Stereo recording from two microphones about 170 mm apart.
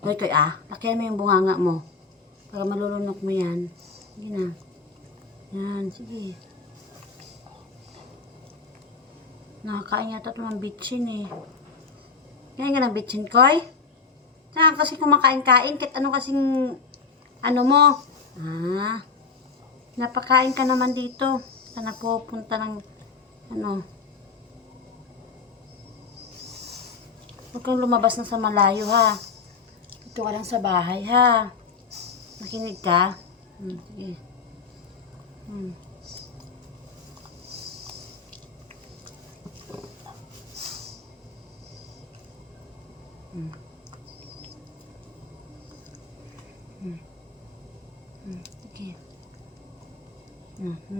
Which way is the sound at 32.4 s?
80° right.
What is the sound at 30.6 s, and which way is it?
Speech, 85° right.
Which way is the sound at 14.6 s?
30° right (ahead or behind).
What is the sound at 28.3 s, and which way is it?
Speech, 80° right.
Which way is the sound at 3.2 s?
70° right (ahead or behind).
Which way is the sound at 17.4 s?
80° right.